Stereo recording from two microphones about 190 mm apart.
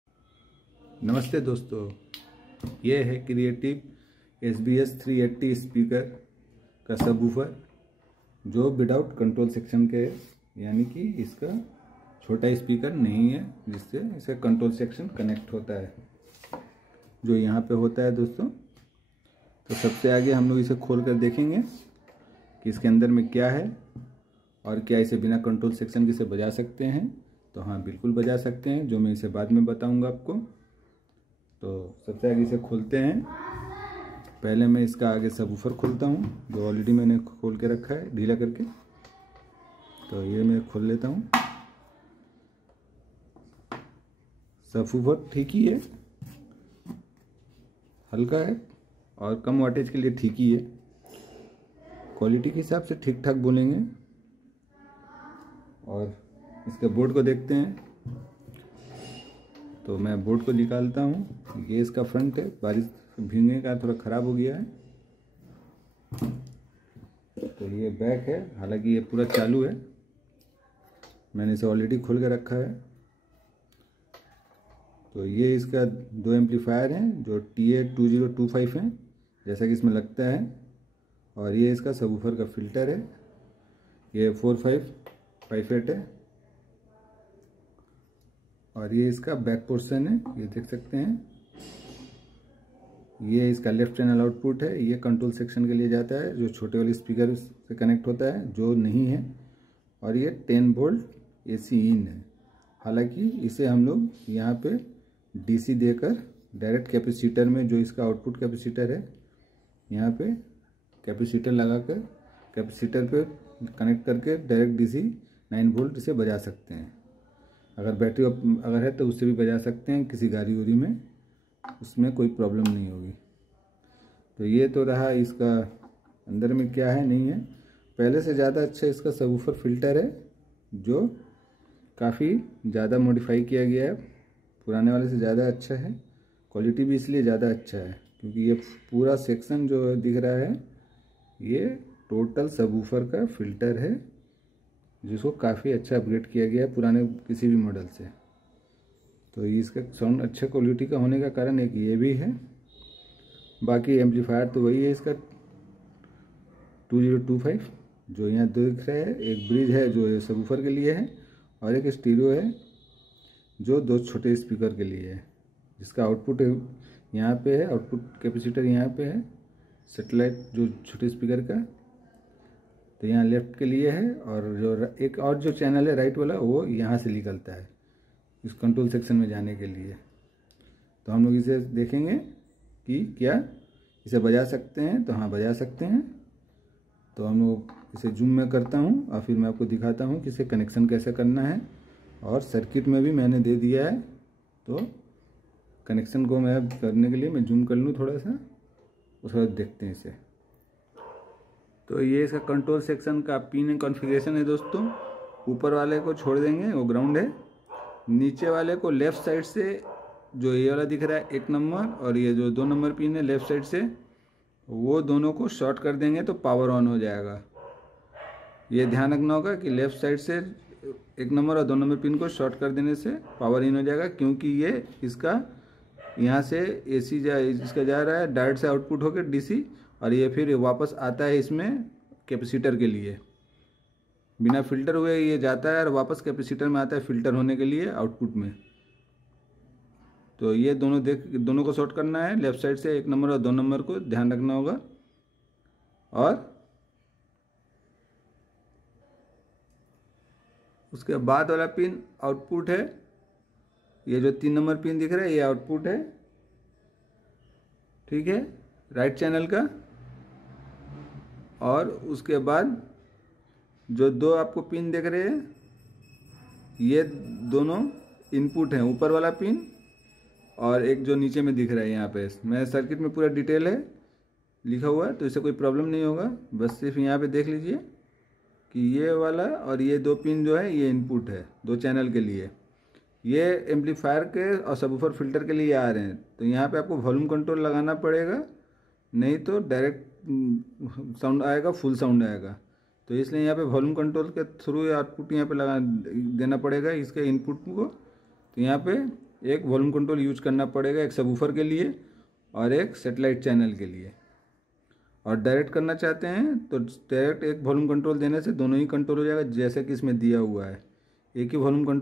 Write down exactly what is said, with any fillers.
नमस्ते दोस्तों, ये है creative S B S three eighty speaker का सबवूफर जो विदाउट कंट्रोल सेक्शन के है, यानी कि इसका छोटा स्पीकर नहीं है जिससे इसका कंट्रोल सेक्शन कनेक्ट होता है जो यहाँ पे होता है दोस्तों। तो सबसे आगे हम लोग इसे खोल कर देखेंगे कि इसके अंदर में क्या है और क्या इसे बिना कंट्रोल सेक्शन के इसे बजा सकते हैं। तो हाँ, बिल्कुल बजा सकते हैं, जो मैं इसे बाद में बताऊंगा आपको। तो सबसे आगे इसे खोलते हैं। पहले मैं इसका आगे सबवूफर खोलता हूँ जो ऑलरेडी मैंने खोल के रखा है ढीला करके। तो ये मैं खोल लेता हूँ। सबवूफर ठीक ही है, हल्का है और कम वाटेज के लिए ठीक ही है। क्वालिटी के हिसाब से ठीक ठाक बोलेंगे। और इसके बोर्ड को देखते हैं। तो मैं बोर्ड को निकालता हूँ। ये इसका फ्रंट है, बारिश भीगने का थोड़ा ख़राब हो गया है। तो ये बैक है, हालांकि ये पूरा चालू है, मैंने इसे ऑलरेडी खोल के रखा है। तो ये इसका दो एम्पलीफायर हैं जो T A to zero two five हैं जैसा कि इसमें लगता है। और ये इसका सबवूफर का फिल्टर है, ये फोर फाइव फाइव एट है। और ये इसका बैक पोर्शन है, ये देख सकते हैं। ये इसका लेफ्ट चैनल आउटपुट है, ये कंट्रोल सेक्शन के लिए जाता है जो छोटे वाले स्पीकर से कनेक्ट होता है जो नहीं है। और ये टेन वोल्ट एसी इन है, हालांकि इसे हम लोग यहाँ पे डीसी देकर डायरेक्ट कैपेसिटर में, जो इसका आउटपुट कैपेसिटर है, यहाँ पे कैपेसिटर लगाकर कैपेसिटर पे कनेक्ट करके डायरेक्ट डीसी नाइन वोल्ट इसे बजा सकते हैं। अगर बैटरी अगर है तो उससे भी बजा सकते हैं किसी गाड़ी उड़ी में, उसमें कोई प्रॉब्लम नहीं होगी। तो ये तो रहा इसका अंदर में क्या है नहीं है। पहले से ज़्यादा अच्छा इसका सबवूफर फिल्टर है जो काफ़ी ज़्यादा मॉडिफाई किया गया है, पुराने वाले से ज़्यादा अच्छा है। क्वालिटी भी इसलिए ज़्यादा अच्छा है क्योंकि ये पूरा सेक्शन जो दिख रहा है ये टोटल सबवूफर का फिल्टर है जिसको काफ़ी अच्छा अपग्रेड किया गया है पुराने किसी भी मॉडल से। तो इसका साउंड अच्छा क्वालिटी का होने का कारण एक ये भी है। बाकी एम्पलीफायर तो वही है इसका टू ज़ीरो टू फाइव जो यहाँ दिख रहा है। एक ब्रिज है जो सबवूफर के लिए है और एक स्टीरियो है जो दो छोटे स्पीकर के लिए है, जिसका आउटपुट यहाँ पे है, आउटपुट कैपेसिटर यहाँ पे है, सेटेलाइट जो छोटे स्पीकर का, तो यहाँ लेफ्ट के लिए है, और जो एक और जो चैनल है राइट वाला वो यहाँ से निकलता है इस कंट्रोल सेक्शन में जाने के लिए। तो हम लोग इसे देखेंगे कि क्या इसे बजा सकते हैं, तो हाँ बजा सकते हैं। तो हम लोग इसे जूम में करता हूँ और फिर मैं आपको दिखाता हूँ कि इसे कनेक्शन कैसे करना है, और सर्किट में भी मैंने दे दिया है। तो कनेक्शन को मैं करने के लिए मैं जूम कर लूँ थोड़ा सा, उसके बाद देखते हैं इसे। तो ये इसका कंट्रोल सेक्शन का पिन कॉन्फ़िगरेशन है दोस्तों। ऊपर वाले को छोड़ देंगे, वो ग्राउंड है। नीचे वाले को लेफ़्ट साइड से जो ये वाला दिख रहा है एक नंबर, और ये जो दो नंबर पिन है लेफ़्ट साइड से, वो दोनों को शॉर्ट कर देंगे तो पावर ऑन हो जाएगा। ये ध्यान रखना होगा कि लेफ़्ट साइड से एक नंबर और दो नंबर पिन को शॉर्ट कर देने से पावर इन हो जाएगा, क्योंकि ये इसका यहाँ से एसी जा इसका जा रहा है, डायोड से आउटपुट होकर डीसी, और ये फिर वापस आता है इसमें कैपेसिटर के लिए। बिना फिल्टर हुए ये जाता है और वापस कैपेसिटर में आता है फिल्टर होने के लिए आउटपुट में। तो ये दोनों देख दोनों को शॉर्ट करना है, लेफ़्ट साइड से एक नंबर और दो नंबर को ध्यान रखना होगा। और उसके बाद वाला पिन आउटपुट है, ये जो तीन नंबर पिन दिख रहा है ये आउटपुट है, ठीक है, राइट चैनल का। और उसके बाद जो दो आपको पिन देख रहे हैं ये दोनों इनपुट हैं, ऊपर वाला पिन और एक जो नीचे में दिख रहा है यहाँ पे। मैं सर्किट में पूरा डिटेल है लिखा हुआ है, तो इससे कोई प्रॉब्लम नहीं होगा। बस सिर्फ यहाँ पे देख लीजिए कि ये वाला और ये दो पिन जो है ये इनपुट है दो चैनल के लिए। ये एम्पलीफायर के और सबवूफर फिल्टर के लिए आ रहे हैं। तो यहाँ पे आपको वॉल्यूम कंट्रोल लगाना पड़ेगा, नहीं तो डायरेक्ट साउंड आएगा, फुल साउंड आएगा। तो इसलिए यहाँ पे वॉल्यूम कंट्रोल के थ्रू आउटपुट यहाँ पे लगा देना पड़ेगा इसके इनपुट को। तो यहाँ पे एक वॉल्यूम कंट्रोल यूज करना पड़ेगा, एक सबवूफर के लिए और एक सेटेलाइट चैनल के लिए। और डायरेक्ट करना चाहते हैं तो डायरेक्ट एक वॉल्यूम कंट्रोल देने से दोनों ही कंट्रोल हो जाएगा, जैसे कि इसमें दिया हुआ है। एक ही वॉल्यूम कंट्रोल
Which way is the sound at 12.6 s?
20° right (ahead or behind).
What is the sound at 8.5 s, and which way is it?
Speech, 25° right (ahead or behind).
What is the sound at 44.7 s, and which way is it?
Speech, 15° right (ahead or behind).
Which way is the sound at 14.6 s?
5° left (ahead or behind).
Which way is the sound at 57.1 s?
10° right (ahead or behind).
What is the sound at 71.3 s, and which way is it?
A man's voice, 15° right (ahead or behind).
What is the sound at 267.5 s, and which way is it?
A man's voice, centre (ahead or behind).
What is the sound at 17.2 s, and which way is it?
Speech, 15° right (ahead or behind).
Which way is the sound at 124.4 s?
10° right (ahead or behind).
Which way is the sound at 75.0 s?
20° right (ahead or behind).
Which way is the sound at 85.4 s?
15° right (ahead or behind).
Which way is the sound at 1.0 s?
5° right (ahead or behind).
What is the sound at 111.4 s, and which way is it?
A man's voice, 25° right (ahead or behind).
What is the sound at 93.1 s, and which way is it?
Speech, 15° right (ahead or behind).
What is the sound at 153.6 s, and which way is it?
Speech, 10° right (ahead or behind).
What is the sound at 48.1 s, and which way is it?
Speech, 25° right (ahead or behind).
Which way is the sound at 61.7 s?
20° right (ahead or behind).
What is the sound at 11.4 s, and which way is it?
Speech, 45° right (ahead or behind).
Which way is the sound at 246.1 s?
Centre (ahead or behind).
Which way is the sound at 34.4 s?
20° right (ahead or behind).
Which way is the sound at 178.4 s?
10° right (ahead or behind).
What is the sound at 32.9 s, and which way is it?
Speech, 10° right (ahead or behind).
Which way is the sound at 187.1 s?
15° right (ahead or behind).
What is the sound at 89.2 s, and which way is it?
Speech, 15° right (ahead or behind).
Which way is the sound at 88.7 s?
15° right (ahead or behind).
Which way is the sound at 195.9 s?
15° right (ahead or behind).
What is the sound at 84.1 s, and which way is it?
A man's voice, 15° right (ahead or behind).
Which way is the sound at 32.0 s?
10° left (ahead or behind).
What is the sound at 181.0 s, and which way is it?
Speech, 15° right (ahead or behind).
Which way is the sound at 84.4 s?
30° right (ahead or behind).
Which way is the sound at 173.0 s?
10° right (ahead or behind).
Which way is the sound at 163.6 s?
15° right (ahead or behind).